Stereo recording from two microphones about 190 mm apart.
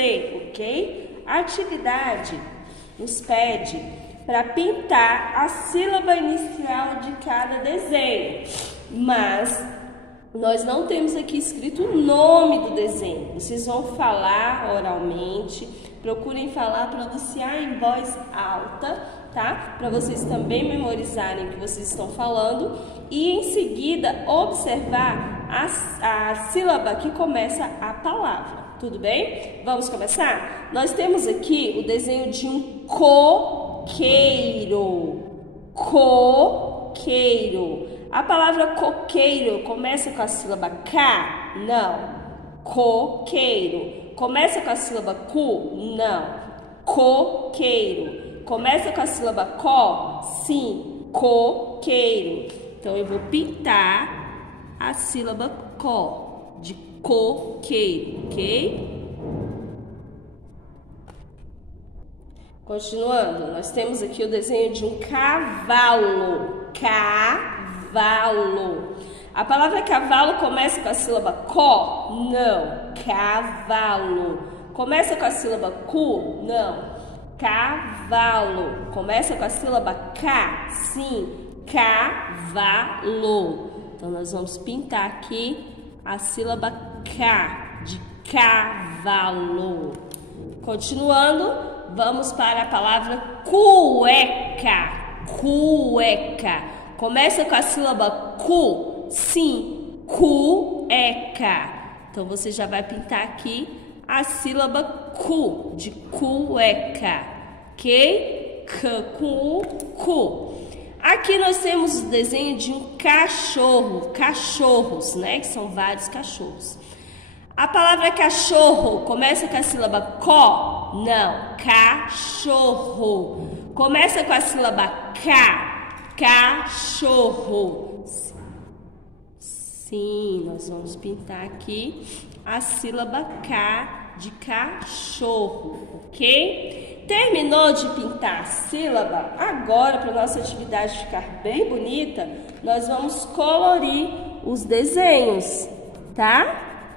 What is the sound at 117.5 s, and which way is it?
A woman's voice, 45° left (ahead or behind).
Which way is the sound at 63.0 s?
30° left (ahead or behind).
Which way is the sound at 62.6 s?
30° left (ahead or behind).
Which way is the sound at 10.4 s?
30° left (ahead or behind).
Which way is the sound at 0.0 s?
35° left (ahead or behind).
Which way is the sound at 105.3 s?
45° left (ahead or behind).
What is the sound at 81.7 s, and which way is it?
A woman's voice, 30° left (ahead or behind).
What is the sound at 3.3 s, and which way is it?
A woman's voice, 30° left (ahead or behind).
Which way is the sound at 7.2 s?
30° left (ahead or behind).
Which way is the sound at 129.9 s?
45° left (ahead or behind).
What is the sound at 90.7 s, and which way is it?
A woman's voice, 45° left (ahead or behind).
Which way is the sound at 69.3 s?
30° left (ahead or behind).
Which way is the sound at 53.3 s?
50° left (ahead or behind).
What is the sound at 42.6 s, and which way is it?
A woman's voice, 25° left (ahead or behind).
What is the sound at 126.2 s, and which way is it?
A woman's voice, 40° left (ahead or behind).